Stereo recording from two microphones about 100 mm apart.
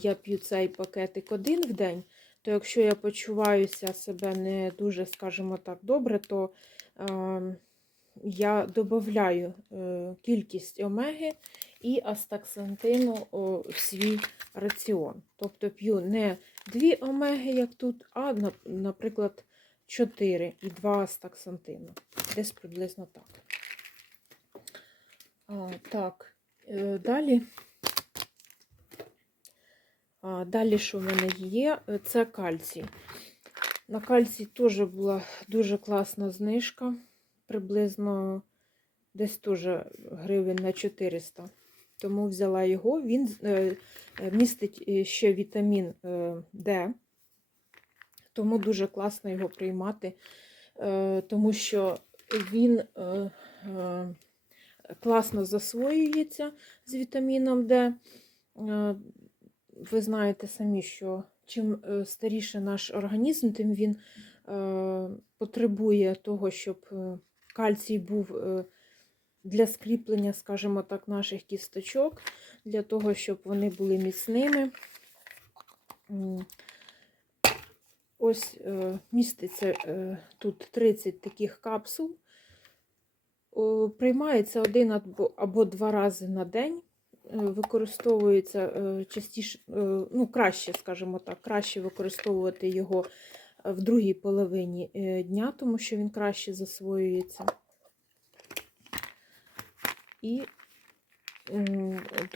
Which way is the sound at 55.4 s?
5° left (ahead or behind).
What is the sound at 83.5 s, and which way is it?
Speech, 10° left (ahead or behind).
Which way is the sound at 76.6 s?
15° left (ahead or behind).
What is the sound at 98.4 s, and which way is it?
Biting, 40° right (ahead or behind).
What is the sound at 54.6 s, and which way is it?
Whispering, 10° left (ahead or behind).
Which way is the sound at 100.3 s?
50° right (ahead or behind).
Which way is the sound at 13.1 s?
45° right (ahead or behind).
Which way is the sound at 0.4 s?
10° left (ahead or behind).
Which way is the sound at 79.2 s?
10° left (ahead or behind).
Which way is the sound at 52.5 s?
45° right (ahead or behind).